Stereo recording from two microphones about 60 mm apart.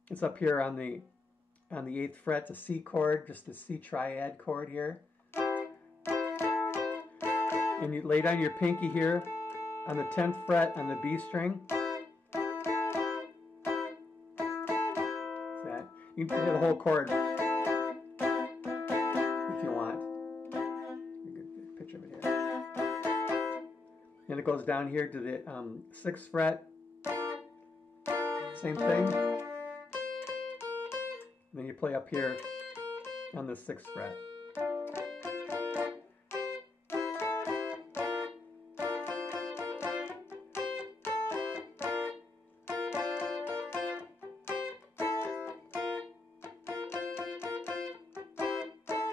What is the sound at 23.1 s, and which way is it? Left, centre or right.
Music, left.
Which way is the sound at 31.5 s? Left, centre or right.
Left.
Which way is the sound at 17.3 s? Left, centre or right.
Left.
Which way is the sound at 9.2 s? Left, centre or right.
Left.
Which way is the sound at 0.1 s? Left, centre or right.
Left.